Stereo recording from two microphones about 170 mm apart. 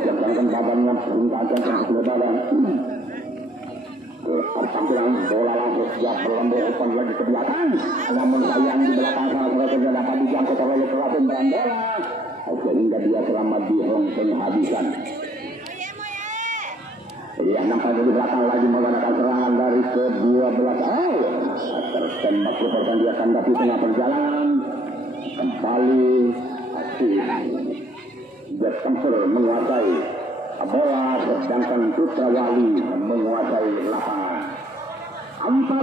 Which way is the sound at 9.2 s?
40° right (ahead or behind).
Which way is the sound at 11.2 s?
60° right (ahead or behind).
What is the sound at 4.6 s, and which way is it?
Speech, 45° right (ahead or behind).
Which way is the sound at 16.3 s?
45° right (ahead or behind).